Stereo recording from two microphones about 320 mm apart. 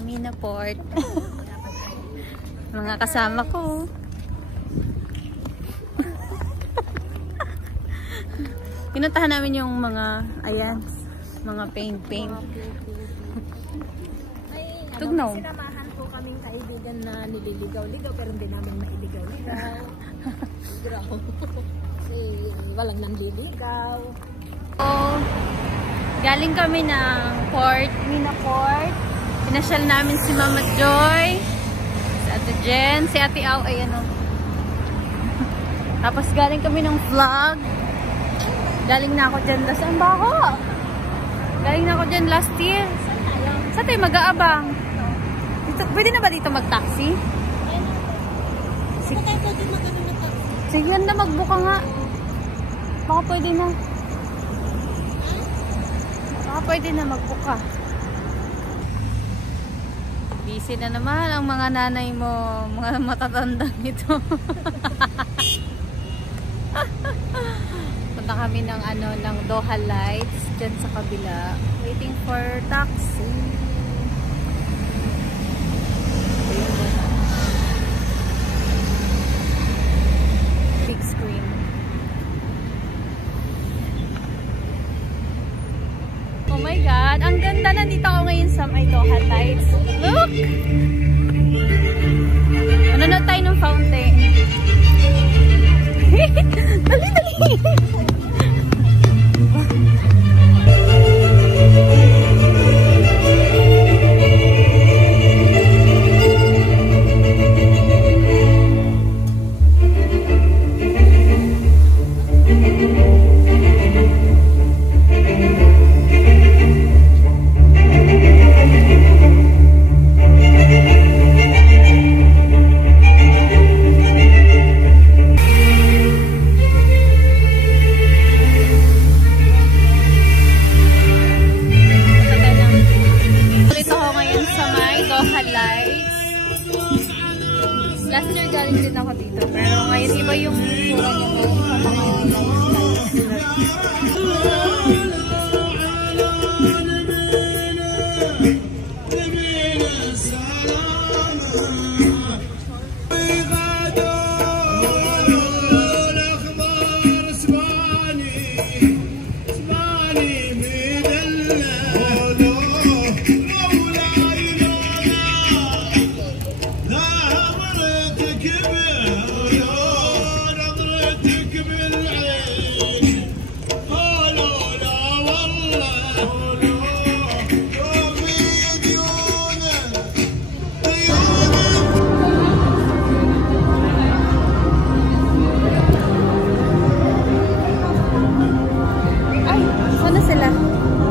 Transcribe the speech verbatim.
Mina Port. Mga kasama ko. Pinuntahan namin yung mga, ayan, mga paint-paint. Tugnaw. Sinamahan po kaming kaibigan na nililigaw-ligaw pero hindi namin mailigaw-ligaw. Kasi walang nanliligaw. So, galing kami ng Port, Mina Port. Pinasyal namin si Mama Joy, si Ate Jen, si Ate Au, ayan o. Tapos galing kami ng vlog. Galing na ako dyan. Saan ba ako? Galing na ako dyan last year. Saan tayo mag-aabang? Dito, pwede na ba dito mag-taxi? Sige. Sige na, magbuka nga. Baka pwede na. Baka pwede na magbuka. Busy na naman ang mga nanay mo. Mga matatandang ito. Punta kami ng ano ng Doha Lights dyan sa kabila. Waiting for taxi. Big screen. Oh my God! Ang ganda! Nandito ako ngayon sa may Doha Lights. Look! Manonood tayo ng fountain. Dali, dali! Last year galing din ako dito, pero ngayon iba yung sura niya sa mga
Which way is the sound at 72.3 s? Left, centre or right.
Centre.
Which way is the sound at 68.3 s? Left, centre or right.
Centre.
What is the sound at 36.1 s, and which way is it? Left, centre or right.
Speech, centre.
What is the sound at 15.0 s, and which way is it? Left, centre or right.
Speech, centre.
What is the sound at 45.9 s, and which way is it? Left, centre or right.
Speech, centre.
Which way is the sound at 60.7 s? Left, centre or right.
Centre.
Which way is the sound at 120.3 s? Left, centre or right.
Left.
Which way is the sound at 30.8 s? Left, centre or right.
Centre.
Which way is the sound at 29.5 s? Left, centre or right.
Centre.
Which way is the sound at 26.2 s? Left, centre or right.
Centre.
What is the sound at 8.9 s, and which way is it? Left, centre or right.
A woman's voice, centre.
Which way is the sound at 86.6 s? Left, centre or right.
Centre.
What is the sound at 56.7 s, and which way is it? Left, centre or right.
Speech, centre.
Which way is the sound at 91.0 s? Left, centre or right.
Right.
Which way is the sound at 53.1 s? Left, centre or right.
Centre.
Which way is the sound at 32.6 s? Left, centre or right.
Centre.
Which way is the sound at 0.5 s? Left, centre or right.
Centre.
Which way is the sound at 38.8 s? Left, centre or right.
Centre.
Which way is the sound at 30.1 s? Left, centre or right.
Centre.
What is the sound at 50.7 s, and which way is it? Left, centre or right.
A woman's voice, centre.